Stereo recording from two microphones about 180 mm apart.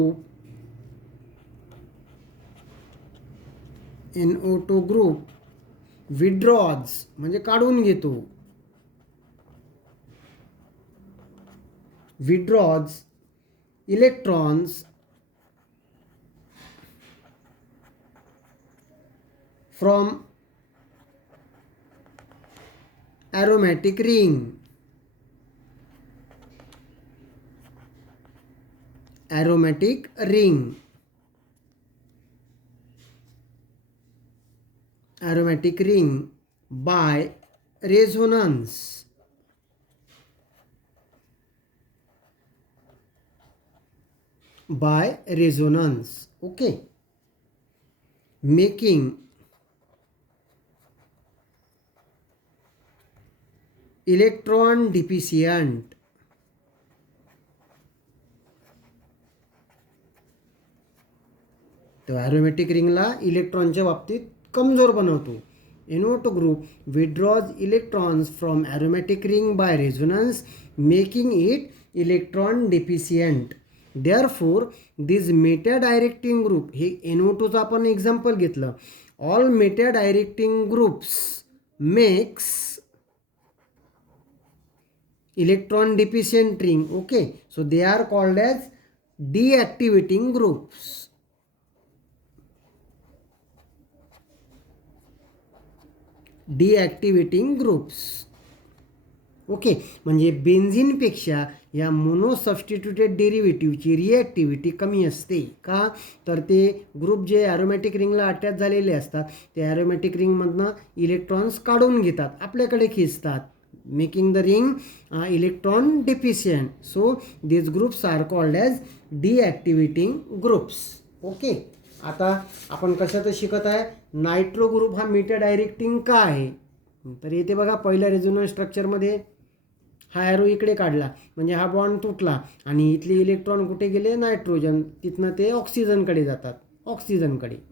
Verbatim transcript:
N O two group withdraws म्हणजे काढून घेतो, withdraws electrons from aromatic ring, aromatic ring, aromatic ring by resonance, by resonance, okay, making electron deficient, तो aromatic रिंगला इलेक्ट्रॉनच्या बाबतीत कमजोर बनवतो. N O two group withdraws electrons from aromatic ring bye resonance making it electron deficient. Therefore this Meta directing group, hey N O टूचं आपण example घेतलं. All Meta directing groups makes electron deficient ring, okay, so they are called as deactivating groups. Deactivating groups, okay, म्हणजे benzene पेक्षा या mono substituted डेरिव्हेटिव्हची रिॲक्टिव्हिटी कमी असते. का तर ते ग्रुप जे ॲरोमॅटिक रिंगला अटॅच झालेले असतात ते ॲरोमॅटिक रिंगमधनं इलेक्ट्रॉन्स काढून घेतात, आपल्याकडे खेचतात, making the ring uh, electron deficient. So these groups are called as deactivating groups. Okay, आता आपण कशाचं शिकत आहे, नायट्रो ग्रुप हा मेटा डायरेक्टिंग का आहे. तर इथे बघा पहिल्या रेझोनन्स स्ट्रक्चरमध्ये हा ॲरो इकडे काढला म्हणजे हा बॉन्ड तुटला आणि इथले इलेक्ट्रॉन कुठे गेले, नायट्रोजन, तिथनं ते ऑक्सिजनकडे जातात, ऑक्सिजनकडे.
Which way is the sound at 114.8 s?
50° left (ahead or behind).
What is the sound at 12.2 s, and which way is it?
Speech, 60° left (ahead or behind).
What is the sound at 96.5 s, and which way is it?
Speech, 60° left (ahead or behind).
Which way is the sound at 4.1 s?
55° left (ahead or behind).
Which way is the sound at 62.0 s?
55° left (ahead or behind).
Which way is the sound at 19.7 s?
60° left (ahead or behind).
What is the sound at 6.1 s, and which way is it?
Speech, 50° left (ahead or behind).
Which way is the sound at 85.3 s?
50° left (ahead or behind).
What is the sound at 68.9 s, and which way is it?
Speech, 50° left (ahead or behind).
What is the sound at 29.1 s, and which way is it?
Speech, 55° left (ahead or behind).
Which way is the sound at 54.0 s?
55° left (ahead or behind).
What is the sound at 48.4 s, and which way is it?
Speech, 55° left (ahead or behind).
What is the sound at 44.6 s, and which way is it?
Speech, 45° left (ahead or behind).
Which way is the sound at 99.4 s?
45° left (ahead or behind).